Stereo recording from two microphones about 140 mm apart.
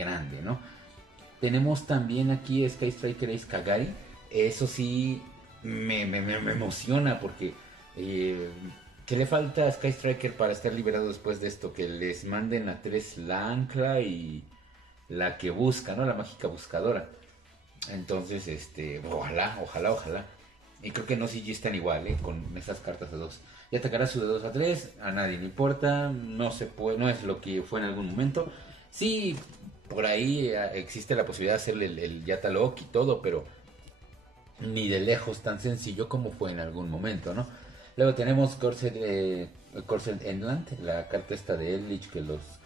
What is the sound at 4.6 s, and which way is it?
Speech, 50° right (ahead or behind).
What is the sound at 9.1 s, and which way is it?
Speech, 40° right (ahead or behind).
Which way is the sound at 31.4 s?
60° right (ahead or behind).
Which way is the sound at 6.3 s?
40° right (ahead or behind).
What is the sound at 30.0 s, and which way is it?
Speech, 50° right (ahead or behind).